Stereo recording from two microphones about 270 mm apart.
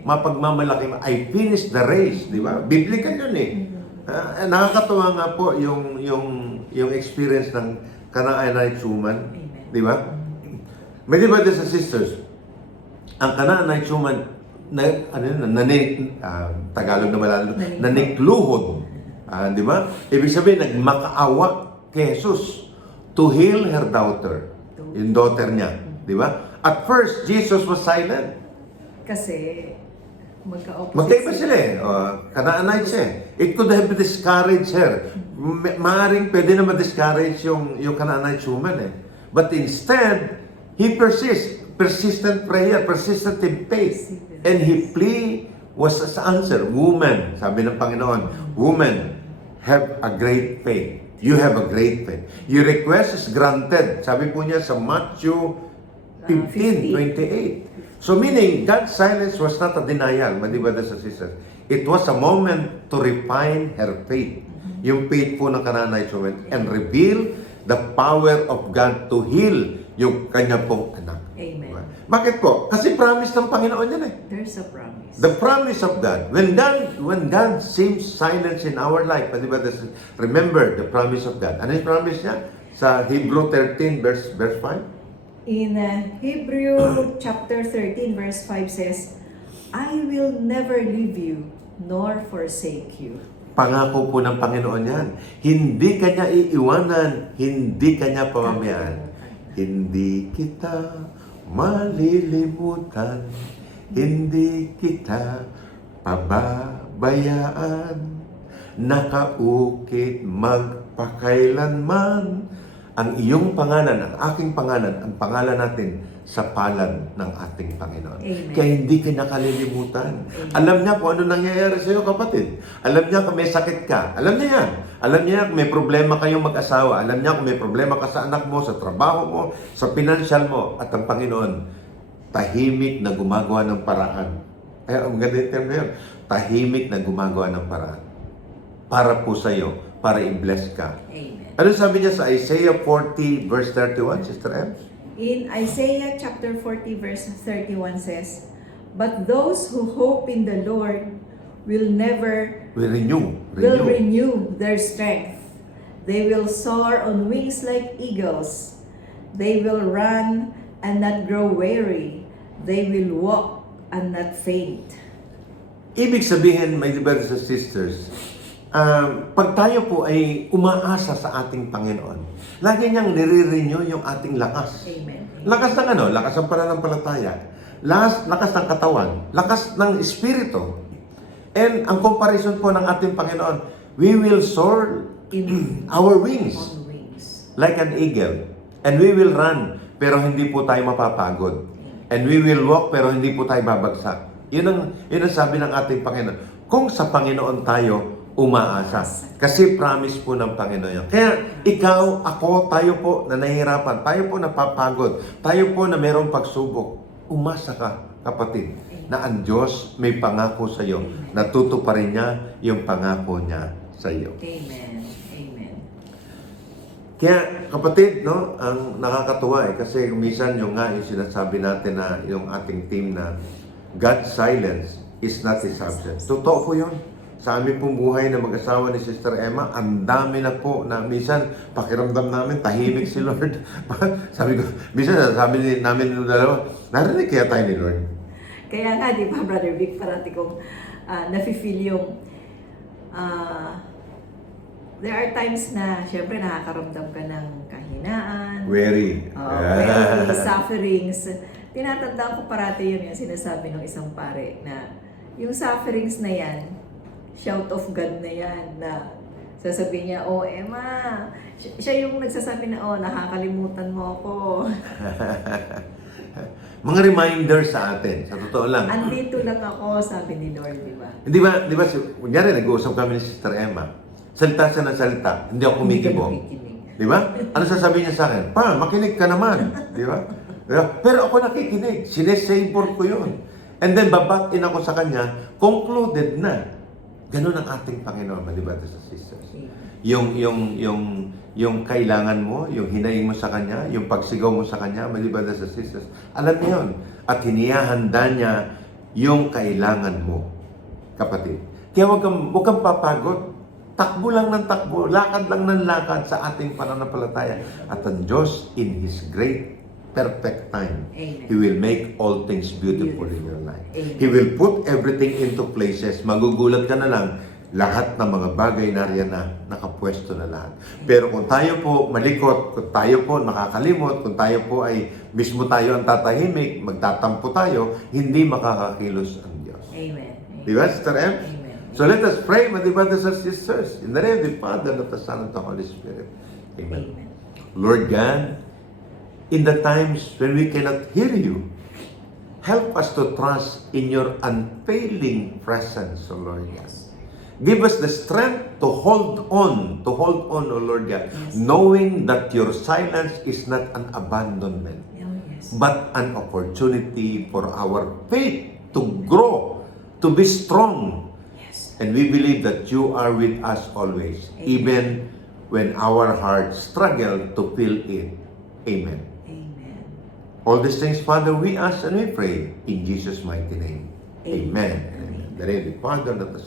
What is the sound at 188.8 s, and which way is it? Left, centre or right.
A man's voice, centre.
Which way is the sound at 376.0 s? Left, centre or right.
Centre.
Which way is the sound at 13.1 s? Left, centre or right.
Centre.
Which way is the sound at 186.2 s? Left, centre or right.
Right.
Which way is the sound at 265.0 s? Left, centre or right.
Centre.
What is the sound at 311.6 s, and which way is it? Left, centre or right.
A man's voice, centre.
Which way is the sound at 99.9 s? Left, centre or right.
Centre.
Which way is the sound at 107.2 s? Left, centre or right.
Centre.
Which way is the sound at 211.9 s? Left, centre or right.
Centre.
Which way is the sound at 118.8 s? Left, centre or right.
Right.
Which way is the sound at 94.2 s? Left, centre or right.
Centre.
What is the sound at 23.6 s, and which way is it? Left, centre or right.
A man's voice, centre.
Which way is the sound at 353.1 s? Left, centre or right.
Centre.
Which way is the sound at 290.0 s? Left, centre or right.
Centre.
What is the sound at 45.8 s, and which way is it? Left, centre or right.
A man's voice, centre.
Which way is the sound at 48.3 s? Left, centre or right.
Centre.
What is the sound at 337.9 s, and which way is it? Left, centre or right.
A man's voice, centre.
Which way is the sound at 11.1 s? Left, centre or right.
Centre.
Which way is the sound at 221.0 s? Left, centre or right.
Centre.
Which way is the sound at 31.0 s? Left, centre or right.
Centre.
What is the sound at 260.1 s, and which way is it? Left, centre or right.
Speech, left.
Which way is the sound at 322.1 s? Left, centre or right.
Centre.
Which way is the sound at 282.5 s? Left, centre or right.
Centre.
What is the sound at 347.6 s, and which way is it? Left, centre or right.
A man's voice, centre.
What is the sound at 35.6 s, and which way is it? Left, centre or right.
A man's voice, centre.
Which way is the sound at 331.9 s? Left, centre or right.
Centre.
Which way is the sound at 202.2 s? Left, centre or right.
Centre.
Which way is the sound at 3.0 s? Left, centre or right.
Centre.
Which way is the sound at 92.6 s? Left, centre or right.
Centre.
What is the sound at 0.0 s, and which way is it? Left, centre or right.
A man's voice, centre.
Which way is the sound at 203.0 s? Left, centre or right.
Centre.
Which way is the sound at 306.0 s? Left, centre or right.
Centre.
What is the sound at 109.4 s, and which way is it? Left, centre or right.
Speech, centre.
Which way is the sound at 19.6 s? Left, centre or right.
Centre.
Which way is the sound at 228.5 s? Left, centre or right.
Centre.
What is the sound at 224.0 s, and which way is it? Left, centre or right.
A man's voice, centre.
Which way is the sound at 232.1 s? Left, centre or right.
Centre.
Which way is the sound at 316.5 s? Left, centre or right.
Centre.